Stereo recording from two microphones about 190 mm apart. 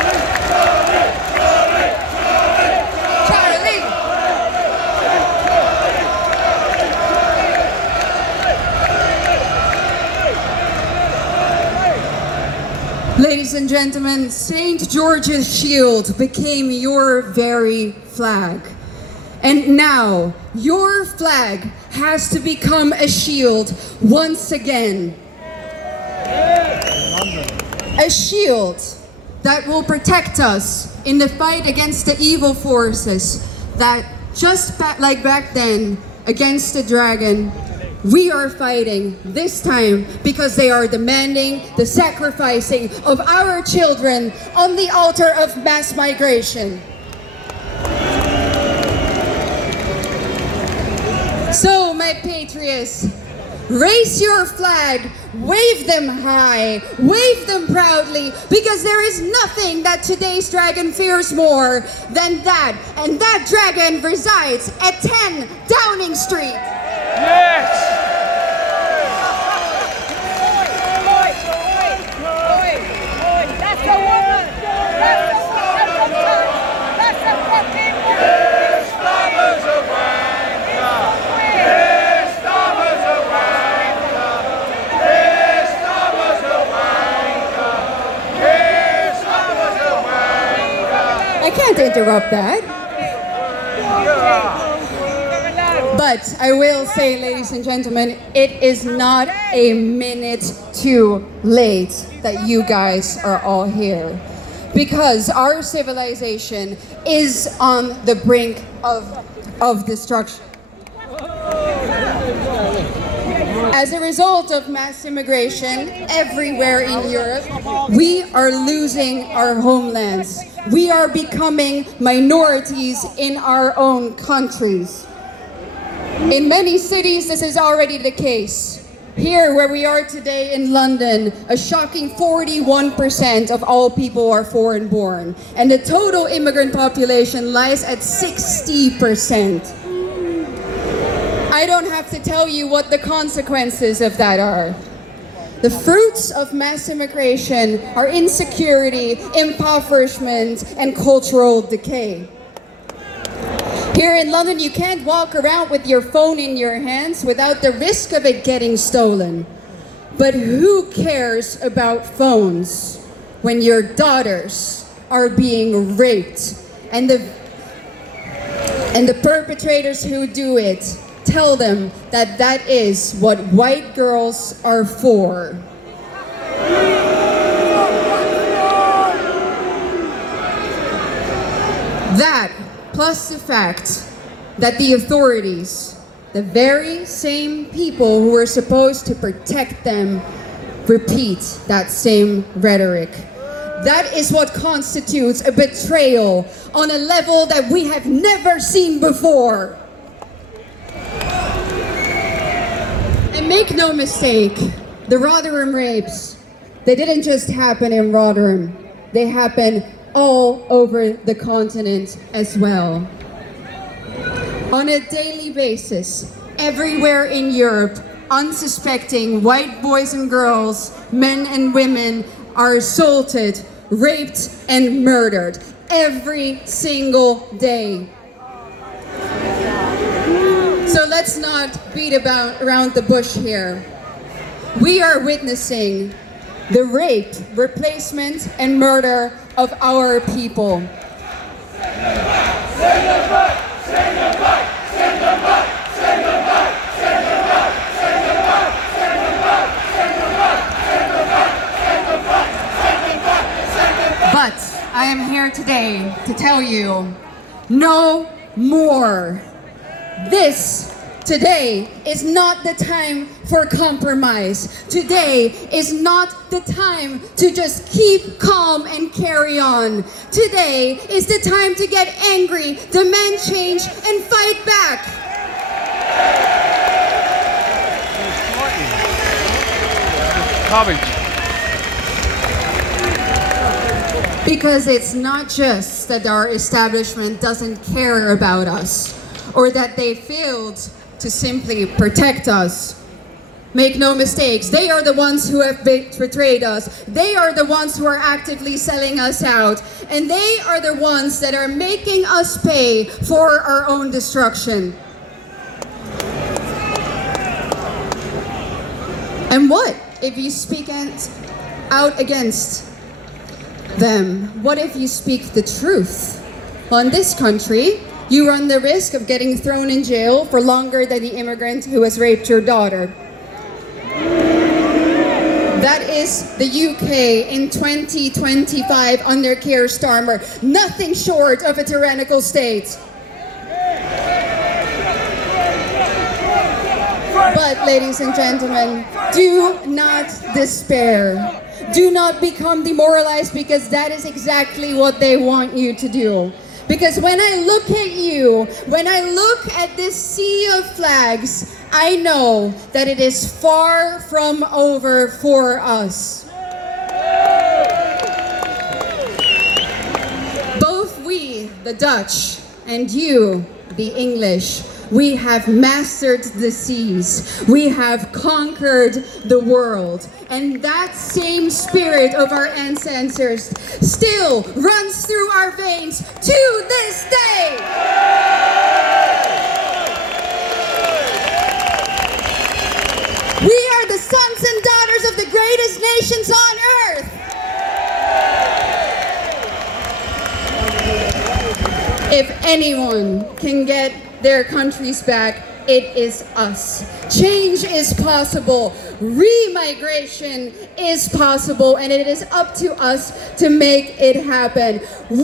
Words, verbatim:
Ladies and gentlemen, Saint George's shield became your very flag. And now, your flag has to become a shield once again. A shield that will protect us in the fight against the evil forces that, just back, like back then, against the dragon, we are fighting this time because they are demanding the sacrificing of our children on the altar of mass migration. So, my patriots, raise your flag, wave them high, wave them proudly, because there is nothing that today's dragon fears more than that. And that dragon resides at ten Downing Street. Yes! That's a woman! That's a woman! That's a fucking woman! This farmer's a wanker! This farmer's a wanker! This farmer's a wanker! This farmer's a wanker! I can't interrupt that. But I will say, ladies and gentlemen, it is not a minute too late that you guys are all here. Because our civilization is on the brink of, of destruction. As a result of mass immigration everywhere in Europe, we are losing our homelands. We are becoming minorities in our own countries. In many cities, this is already the case. Here, where we are today in London, a shocking forty-one percent of all people are foreign-born, and the total immigrant population lies at sixty percent. I don't have to tell you what the consequences of that are. The fruits of mass immigration are insecurity, impoverishment, and cultural decay. Here in London, you can't walk around with your phone in your hands without the risk of it getting stolen. But who cares about phones when your daughters are being raped and the, and the perpetrators who do it tell them that that is what white girls are for? That, plus the fact that the authorities, the very same people who are supposed to protect them, repeat that same rhetoric. That is what constitutes a betrayal on a level that we have never seen before. And make no mistake, the Rotherham rapes They didn't just happen in Rotherham. They happened all over the continent as well. On a daily basis, everywhere in Europe, unsuspecting white boys and girls, men and women are assaulted, raped, and murdered every single day. So let's not beat about around the bush here. We are witnessing the rape, replacement, and murder of our people. But I am here today to tell you, no more. This today is not the time for compromise. Today is not the time to just keep calm and carry on. Today is the time to get angry, demand change, and fight back. Because it's not just that our establishment doesn't care about us, or that they failed to simply protect us. Make no mistakes, they are the ones who have betrayed us. They are the ones who are actively selling us out. And they are the ones that are making us pay for our own destruction. And what if you speak out against them? What if you speak the truth? Well, in this country, you run the risk of getting thrown in jail for longer than the immigrant who has raped your daughter. That is the U K in twenty twenty-five under Keir Starmer. Nothing short of a tyrannical state. But, ladies and gentlemen, do not despair. Do not become demoralized, because that is exactly what they want you to do. Because when I look at you, when I look at this sea of flags, I know that it is far from over for us. Both we, the Dutch, and you, the English, we have mastered the seas. We have conquered the world. And that same spirit of our ancestors still runs through our veins to this day. We are the sons and daughters of the greatest nations on earth. If anyone can get their countries back, it is us. Change is possible. Remigration is possible, and it is up to us to make it happen.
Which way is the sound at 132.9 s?
30° right (ahead or behind).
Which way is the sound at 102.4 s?
20° left (ahead or behind).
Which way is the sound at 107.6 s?
20° right (ahead or behind).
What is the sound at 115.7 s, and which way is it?
A woman's voice, 45° right (ahead or behind).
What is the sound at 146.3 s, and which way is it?
A woman's voice, 40° right (ahead or behind).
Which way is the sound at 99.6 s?
45° right (ahead or behind).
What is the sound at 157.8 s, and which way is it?
A woman's voice, 20° left (ahead or behind).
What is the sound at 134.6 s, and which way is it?
A woman's voice, 40° right (ahead or behind).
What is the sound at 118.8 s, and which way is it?
A woman's voice, 20° left (ahead or behind).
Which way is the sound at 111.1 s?
55° right (ahead or behind).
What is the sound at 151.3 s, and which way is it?
A woman's voice, 35° right (ahead or behind).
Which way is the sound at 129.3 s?
35° right (ahead or behind).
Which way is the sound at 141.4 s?
45° right (ahead or behind).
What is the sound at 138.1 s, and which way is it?
Speech, 70° right (ahead or behind).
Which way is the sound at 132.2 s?
45° right (ahead or behind).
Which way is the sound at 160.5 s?
80° left.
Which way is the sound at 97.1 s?
35° right (ahead or behind).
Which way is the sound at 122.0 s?
35° right (ahead or behind).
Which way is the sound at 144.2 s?
30° right (ahead or behind).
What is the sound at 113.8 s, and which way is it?
A woman's voice, 35° right (ahead or behind).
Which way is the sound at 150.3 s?
20° right (ahead or behind).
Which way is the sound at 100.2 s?
15° left (ahead or behind).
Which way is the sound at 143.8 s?
50° right (ahead or behind).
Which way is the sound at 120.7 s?
20° left (ahead or behind).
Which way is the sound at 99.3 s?
65° right (ahead or behind).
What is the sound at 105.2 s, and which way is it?
A woman's voice, 20° left (ahead or behind).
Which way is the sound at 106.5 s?
25° right (ahead or behind).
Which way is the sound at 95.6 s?
50° right (ahead or behind).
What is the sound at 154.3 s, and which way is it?
A woman's voice, 35° right (ahead or behind).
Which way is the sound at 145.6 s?
20° left (ahead or behind).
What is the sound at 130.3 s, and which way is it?
Speech, 15° left (ahead or behind).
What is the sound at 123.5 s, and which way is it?
A woman's voice, 20° left (ahead or behind).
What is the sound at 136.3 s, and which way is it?
Speech, 70° right (ahead or behind).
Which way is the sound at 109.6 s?
20° left (ahead or behind).